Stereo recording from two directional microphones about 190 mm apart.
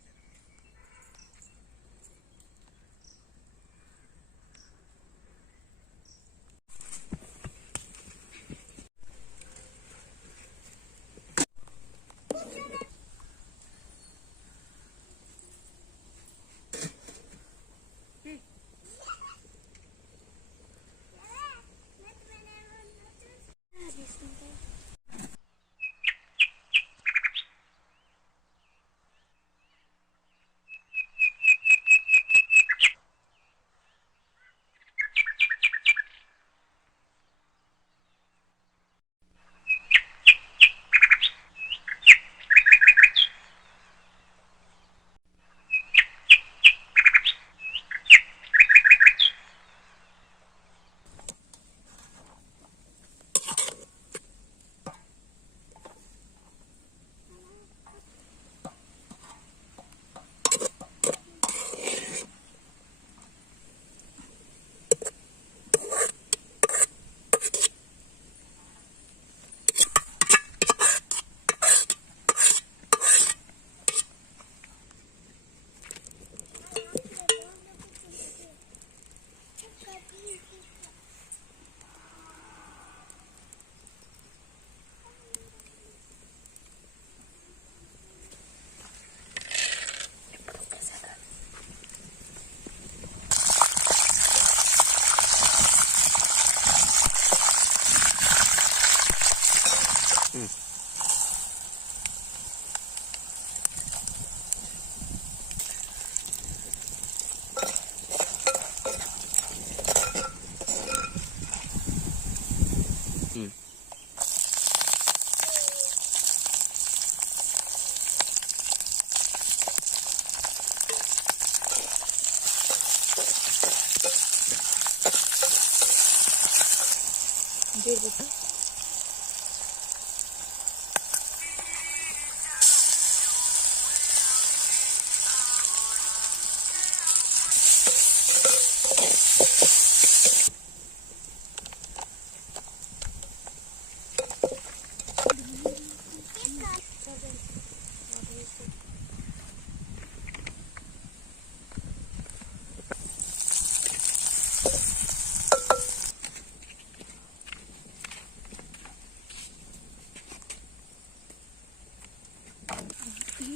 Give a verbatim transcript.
Deal with it.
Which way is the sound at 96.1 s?
25° right (ahead or behind).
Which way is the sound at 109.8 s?
20° right (ahead or behind).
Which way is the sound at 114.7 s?
10° right (ahead or behind).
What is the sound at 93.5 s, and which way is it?
Water, 20° right (ahead or behind).